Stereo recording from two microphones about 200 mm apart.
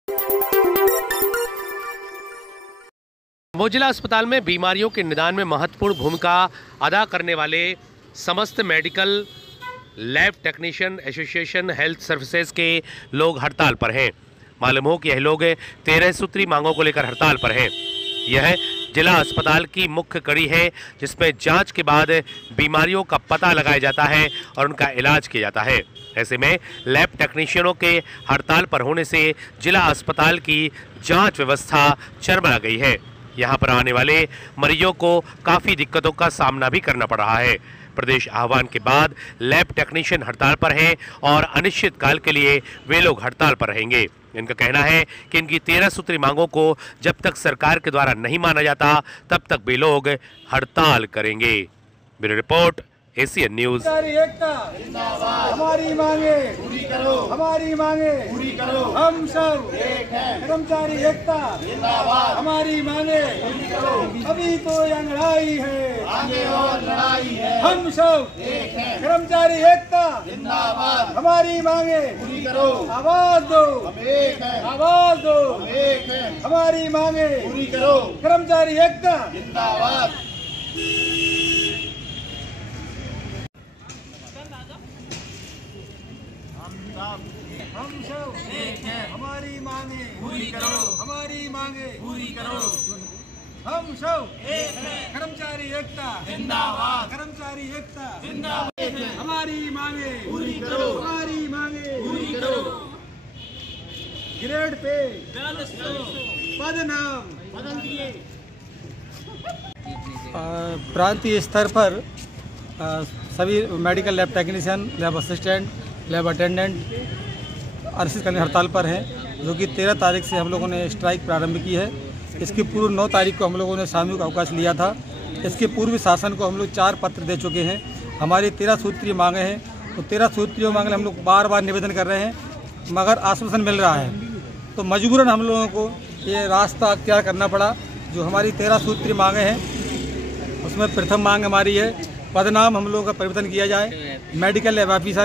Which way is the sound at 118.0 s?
10° right (ahead or behind).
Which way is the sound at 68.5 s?
15° right (ahead or behind).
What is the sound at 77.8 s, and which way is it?
Chant, 15° right (ahead or behind).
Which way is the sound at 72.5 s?
20° right (ahead or behind).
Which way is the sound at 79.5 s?
15° right (ahead or behind).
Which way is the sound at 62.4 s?
5° left (ahead or behind).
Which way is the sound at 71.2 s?
Centre (ahead or behind).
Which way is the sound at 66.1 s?
15° right (ahead or behind).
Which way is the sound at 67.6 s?
5° left (ahead or behind).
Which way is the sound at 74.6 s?
5° left (ahead or behind).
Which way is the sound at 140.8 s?
10° right (ahead or behind).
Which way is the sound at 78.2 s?
5° left (ahead or behind).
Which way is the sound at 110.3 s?
5° right (ahead or behind).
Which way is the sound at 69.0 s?
5° left (ahead or behind).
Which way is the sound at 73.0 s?
5° left (ahead or behind).